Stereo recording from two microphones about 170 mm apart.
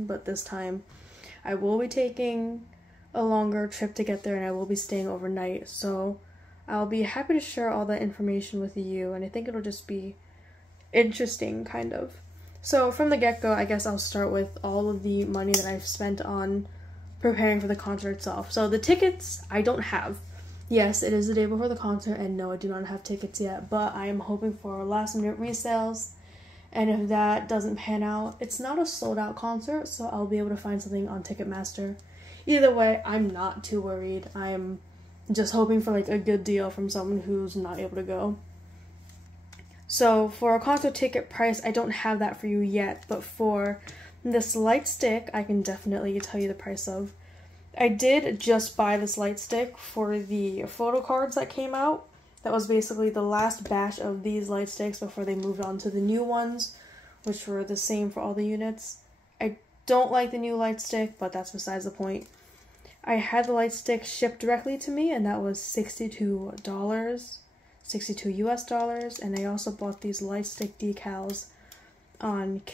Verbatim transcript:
but this time I will be taking a longer trip to get there and I will be staying overnight, so I'll be happy to share all that information with you, and I think it'll just be interesting, kind of. So from the get-go, I guess I'll start with all of the money that I've spent on preparing for the concert itself. So the tickets I don't have. Yes, it is the day before the concert, and no, I do not have tickets yet, but I am hoping for last minute resales, and if that doesn't pan out, it's not a sold out concert, so I'll be able to find something on Ticketmaster. Either way, I'm not too worried. I'm just hoping for like a good deal from someone who's not able to go. So for a concert ticket price, I don't have that for you yet, but for this light stick, I can definitely tell you the price of. I did just buy this light stick for the photo cards that came out. That was basically the last batch of these light sticks before they moved on to the new ones, which were the same for all the units. I don't like the new light stick, but that's besides the point. I had the light stick shipped directly to me, and that was sixty-two dollars, sixty-two U S dollars, and I also bought these light stick decals on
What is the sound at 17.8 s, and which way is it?
Speech, centre (ahead or behind).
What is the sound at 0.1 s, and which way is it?
A woman's voice, 10° right (ahead or behind).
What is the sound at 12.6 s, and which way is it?
A woman's voice, 15° right (ahead or behind).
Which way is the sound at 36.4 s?
Centre (ahead or behind).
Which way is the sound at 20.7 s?
20° right (ahead or behind).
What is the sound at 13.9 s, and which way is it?
Speech, 20° left (ahead or behind).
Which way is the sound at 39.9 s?
5° left (ahead or behind).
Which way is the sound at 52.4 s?
20° left (ahead or behind).